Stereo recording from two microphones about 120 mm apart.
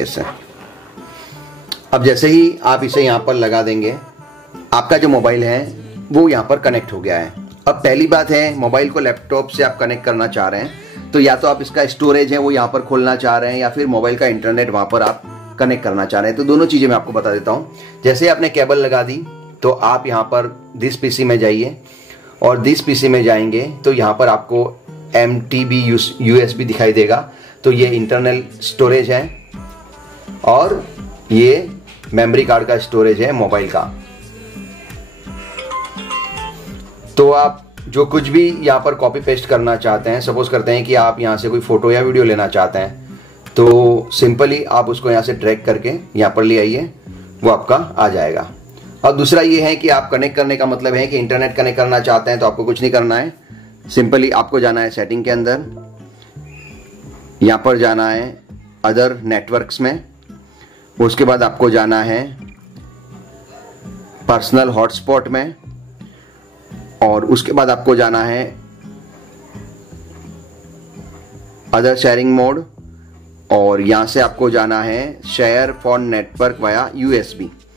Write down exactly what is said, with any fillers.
ऐसे। अब जैसे ही आप इसे यहाँ पर लगा देंगे, आपका जो मोबाइल है वो यहाँ पर कनेक्ट हो गया है। अब पहली बात है, मोबाइल को लैपटॉप से आप कनेक्ट करना चाह रहे हैं तो या तो आप इसका स्टोरेज है वो यहाँ पर खोलना चाह रहे हैं या फिर मोबाइल का इंटरनेट वहाँ पर आप कनेक्ट करना चाह रहे हैं। तो दोनों चीज़ें मैं आपको बता देता हूँ। जैसे आपने केबल लगा दी तो आप यहाँ पर दिस पीसी में जाइए और दिस पीसी में जाएंगे तो यहाँ पर आपको एम टी बी यूएसबी दिखाई देगा। तो ये इंटरनल स्टोरेज है और ये मेमोरी कार्ड का स्टोरेज है मोबाइल का। तो आप जो कुछ भी यहाँ पर कॉपी पेस्ट करना चाहते हैं, सपोज करते हैं कि आप यहाँ से कोई फोटो या वीडियो लेना चाहते हैं तो सिंपली आप उसको यहाँ से ड्रैग करके यहाँ पर ले आइए, वो आपका आ जाएगा। और दूसरा ये है कि आप कनेक्ट करने का मतलब है कि इंटरनेट कनेक्ट करना चाहते हैं तो आपको कुछ नहीं करना है, सिंपली आपको जाना है सेटिंग के अंदर, यहाँ पर जाना है अदर नेटवर्क्स में, उसके बाद आपको जाना है पर्सनल हॉटस्पॉट में और उसके बाद आपको जाना है अदर शेयरिंग मोड और यहाँ से आपको जाना है share for network via USB.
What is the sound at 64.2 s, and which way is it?
Speech, 35° right (ahead or behind).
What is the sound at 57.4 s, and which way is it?
A man's voice, 40° right (ahead or behind).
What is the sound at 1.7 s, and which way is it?
Music, 35° right (ahead or behind).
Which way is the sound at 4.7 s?
30° right (ahead or behind).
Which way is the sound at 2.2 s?
30° right (ahead or behind).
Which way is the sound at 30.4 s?
30° right (ahead or behind).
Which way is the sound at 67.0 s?
35° right (ahead or behind).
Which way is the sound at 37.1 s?
25° right (ahead or behind).